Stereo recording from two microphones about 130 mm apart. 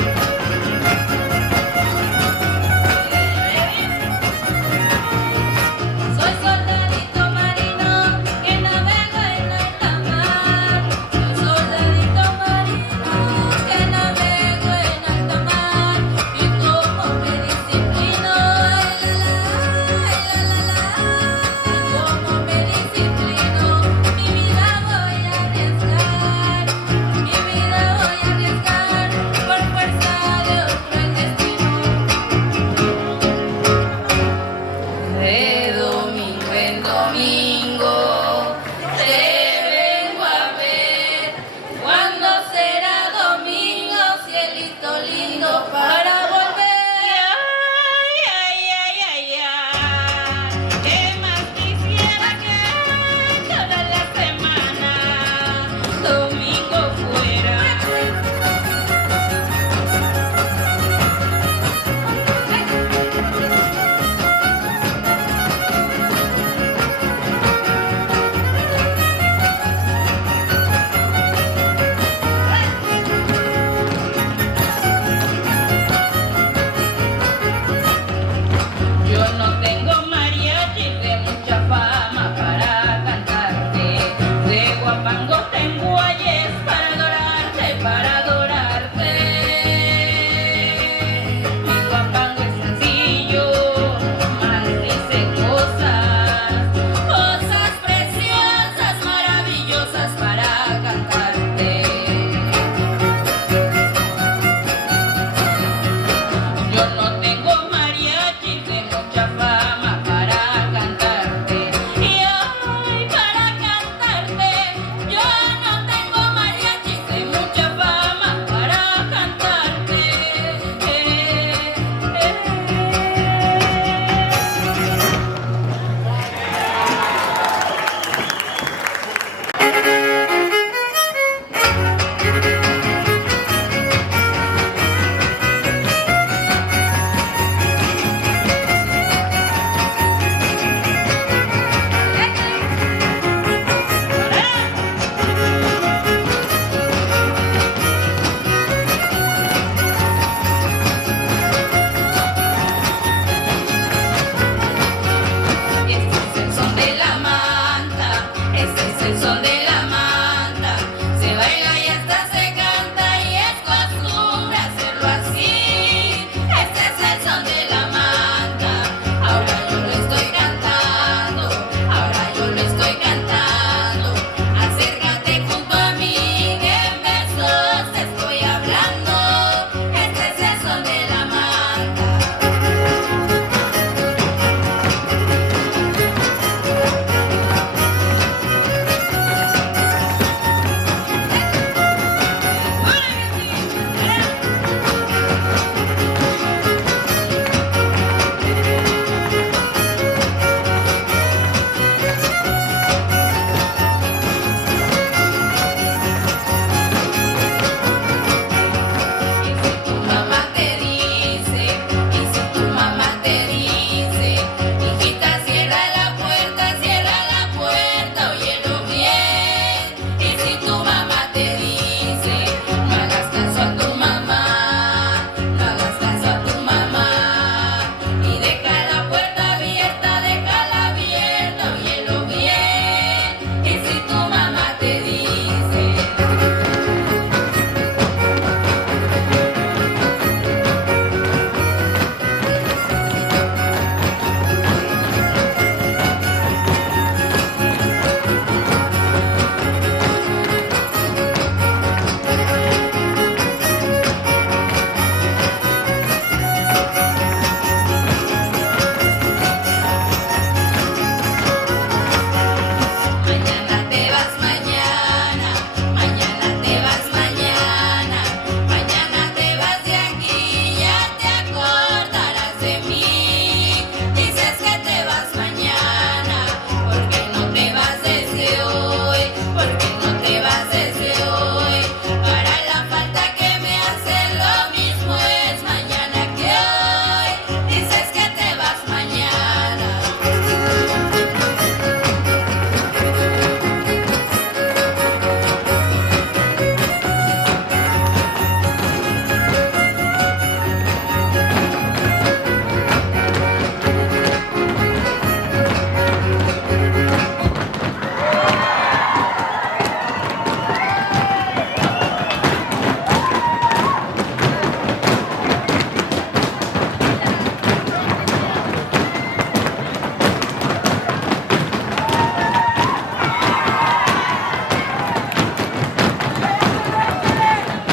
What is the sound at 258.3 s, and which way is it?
Music, 30° right (ahead or behind).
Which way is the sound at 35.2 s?
30° right (ahead or behind).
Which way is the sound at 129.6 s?
10° right (ahead or behind).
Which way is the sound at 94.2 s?
40° right (ahead or behind).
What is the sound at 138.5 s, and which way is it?
Music, 10° right (ahead or behind).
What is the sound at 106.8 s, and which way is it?
Music, 40° right (ahead or behind).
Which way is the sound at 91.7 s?
40° right (ahead or behind).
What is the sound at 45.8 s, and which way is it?
Yodeling, 30° right (ahead or behind).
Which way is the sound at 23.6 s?
35° right (ahead or behind).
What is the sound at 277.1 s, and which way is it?
Music, 25° right (ahead or behind).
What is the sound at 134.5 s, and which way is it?
Music, 10° right (ahead or behind).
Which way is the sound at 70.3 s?
40° right (ahead or behind).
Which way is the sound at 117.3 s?
40° right (ahead or behind).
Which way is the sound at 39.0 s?
30° right (ahead or behind).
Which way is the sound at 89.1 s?
40° right (ahead or behind).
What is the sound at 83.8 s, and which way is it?
Music, 35° right (ahead or behind).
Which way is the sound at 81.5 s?
40° right (ahead or behind).